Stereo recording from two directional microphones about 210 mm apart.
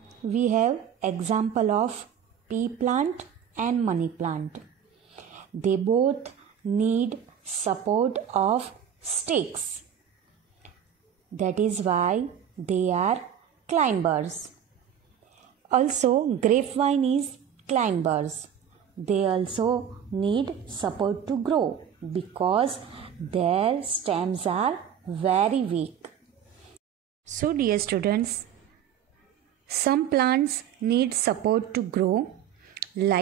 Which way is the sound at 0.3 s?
35° right (ahead or behind).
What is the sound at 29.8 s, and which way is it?
A woman's voice, 50° right (ahead or behind).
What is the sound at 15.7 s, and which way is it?
Speech, 35° right (ahead or behind).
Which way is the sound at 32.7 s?
50° right (ahead or behind).